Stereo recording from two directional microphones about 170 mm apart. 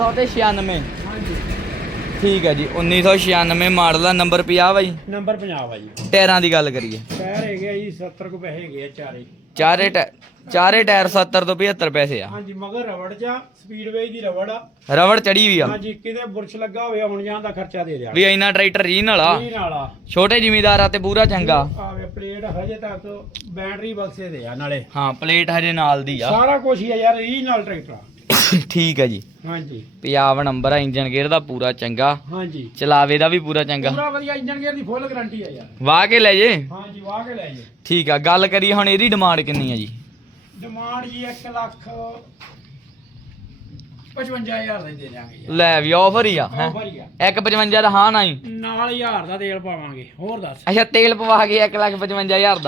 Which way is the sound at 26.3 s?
40° right (ahead or behind).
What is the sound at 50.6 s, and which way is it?
A man's voice, 15° left (ahead or behind).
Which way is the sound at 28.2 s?
15° left (ahead or behind).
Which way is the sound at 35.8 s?
5° left (ahead or behind).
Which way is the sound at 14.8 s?
10° left (ahead or behind).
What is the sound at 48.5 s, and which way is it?
A man's voice, 70° left (ahead or behind).